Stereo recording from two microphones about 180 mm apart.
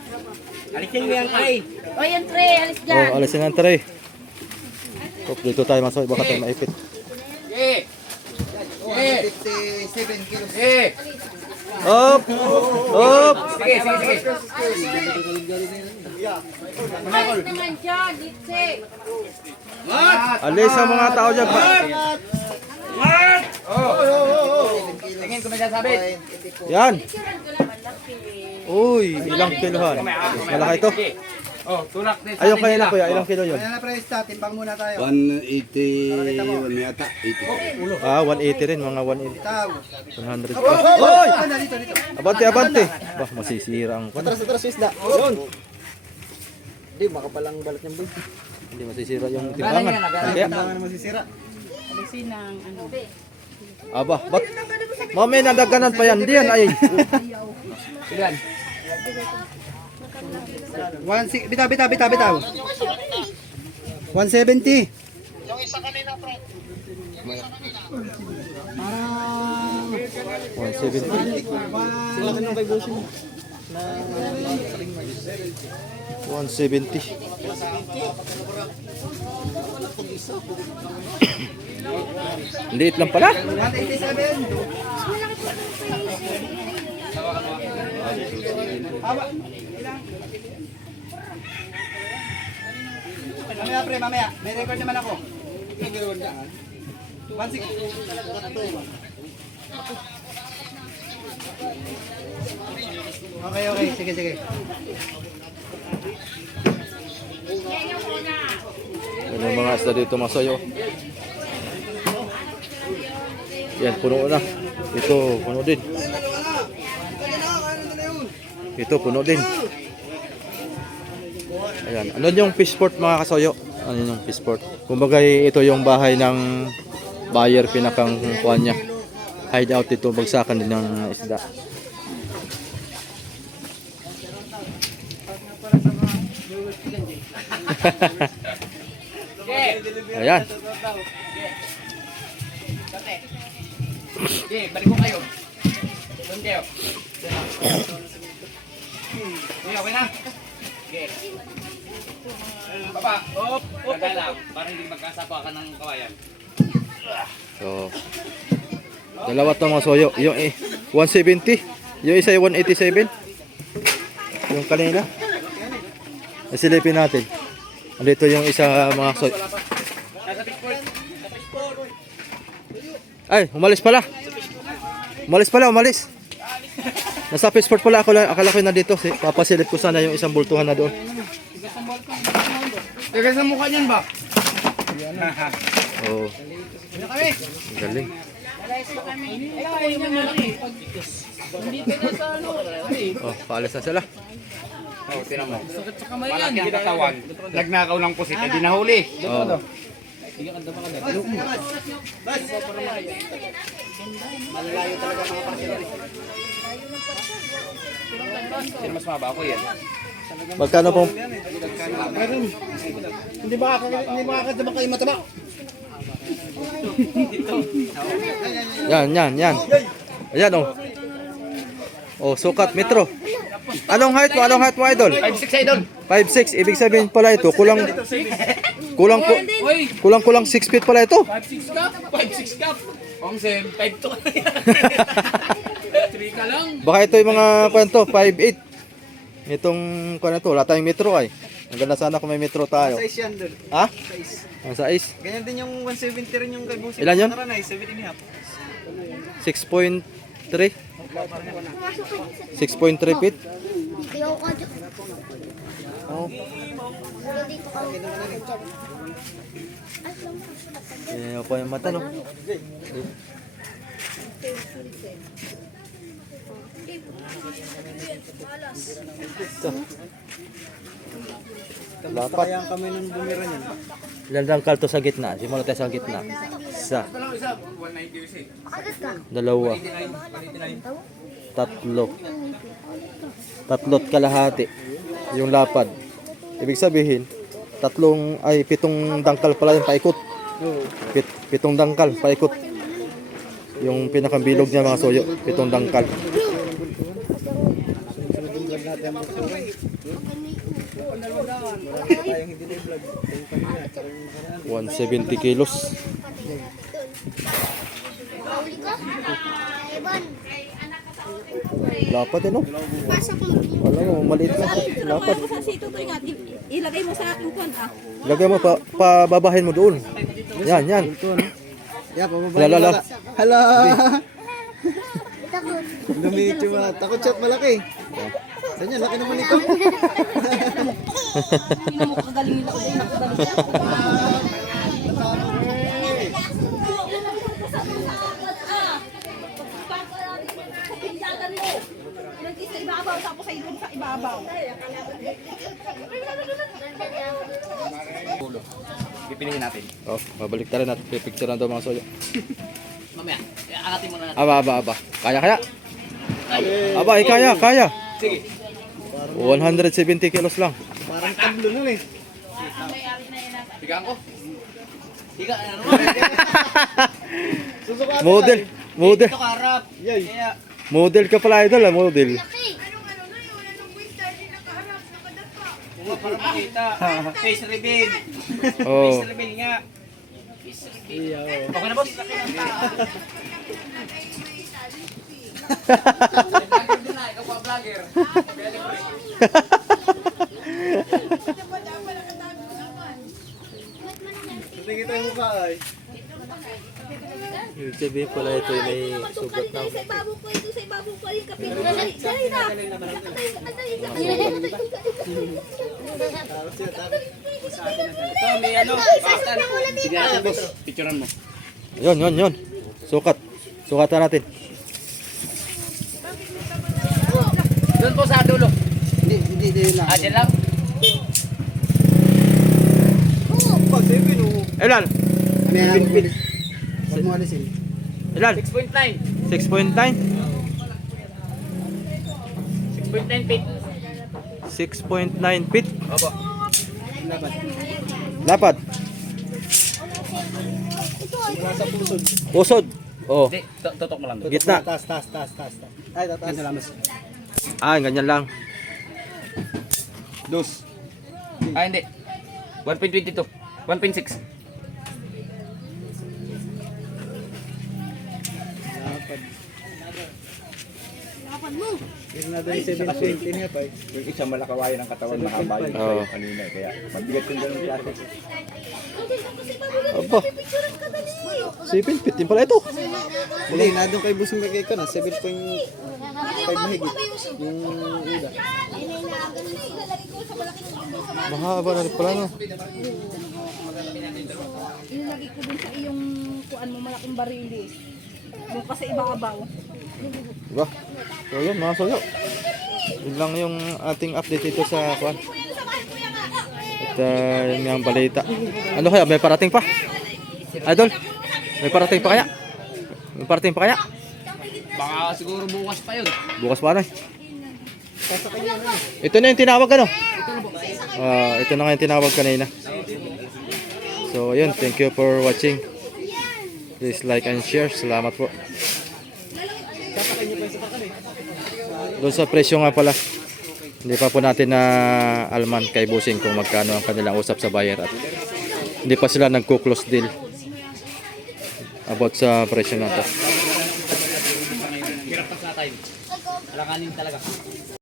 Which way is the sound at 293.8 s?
10° right (ahead or behind).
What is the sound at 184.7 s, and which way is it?
Bird, 15° left (ahead or behind).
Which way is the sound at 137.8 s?
5° right (ahead or behind).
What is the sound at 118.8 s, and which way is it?
Speech, 15° right (ahead or behind).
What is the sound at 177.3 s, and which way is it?
Speech, 10° right (ahead or behind).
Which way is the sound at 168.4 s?
5° right (ahead or behind).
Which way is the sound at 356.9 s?
10° right (ahead or behind).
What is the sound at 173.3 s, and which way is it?
Speech, 5° right (ahead or behind).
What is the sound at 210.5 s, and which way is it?
A man's voice, 5° left (ahead or behind).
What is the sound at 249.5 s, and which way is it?
Speech, 5° right (ahead or behind).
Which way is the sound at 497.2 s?
10° right (ahead or behind).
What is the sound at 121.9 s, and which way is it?
A man's voice, centre (ahead or behind).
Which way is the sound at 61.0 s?
45° right (ahead or behind).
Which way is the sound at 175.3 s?
15° right (ahead or behind).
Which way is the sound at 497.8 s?
Centre (ahead or behind).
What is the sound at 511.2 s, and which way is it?
Speech, centre (ahead or behind).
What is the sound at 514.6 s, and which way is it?
Speech, 5° right (ahead or behind).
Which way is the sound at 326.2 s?
65° right (ahead or behind).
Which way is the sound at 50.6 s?
65° right (ahead or behind).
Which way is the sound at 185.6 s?
5° left (ahead or behind).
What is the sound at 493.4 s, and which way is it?
Speech, centre (ahead or behind).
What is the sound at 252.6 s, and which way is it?
Speech, 5° right (ahead or behind).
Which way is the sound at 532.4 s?
Centre (ahead or behind).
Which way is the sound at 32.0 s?
5° left (ahead or behind).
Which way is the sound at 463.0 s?
30° left (ahead or behind).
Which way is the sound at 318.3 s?
10° right (ahead or behind).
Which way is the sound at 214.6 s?
45° right (ahead or behind).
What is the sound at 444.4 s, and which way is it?
Speech, 15° right (ahead or behind).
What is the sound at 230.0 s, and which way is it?
Speech, 15° left (ahead or behind).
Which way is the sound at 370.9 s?
10° right (ahead or behind).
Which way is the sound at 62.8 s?
25° right (ahead or behind).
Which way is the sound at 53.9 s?
5° left (ahead or behind).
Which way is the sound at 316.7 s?
45° left (ahead or behind).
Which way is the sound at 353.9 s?
5° right (ahead or behind).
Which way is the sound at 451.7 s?
15° right (ahead or behind).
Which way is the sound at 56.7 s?
50° right (ahead or behind).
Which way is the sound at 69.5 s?
25° right (ahead or behind).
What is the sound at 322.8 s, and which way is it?
A man's voice, 60° right (ahead or behind).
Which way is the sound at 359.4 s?
10° right (ahead or behind).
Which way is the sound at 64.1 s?
75° right (ahead or behind).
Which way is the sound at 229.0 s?
Centre (ahead or behind).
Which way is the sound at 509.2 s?
Centre (ahead or behind).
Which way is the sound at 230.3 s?
5° left (ahead or behind).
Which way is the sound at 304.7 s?
5° right (ahead or behind).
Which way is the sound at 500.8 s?
10° right (ahead or behind).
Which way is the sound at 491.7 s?
5° right (ahead or behind).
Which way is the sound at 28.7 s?
5° left (ahead or behind).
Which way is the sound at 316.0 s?
30° left (ahead or behind).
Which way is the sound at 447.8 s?
Centre (ahead or behind).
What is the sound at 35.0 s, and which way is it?
Mantra, 40° right (ahead or behind).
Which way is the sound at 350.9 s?
Centre (ahead or behind).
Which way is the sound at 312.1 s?
15° right (ahead or behind).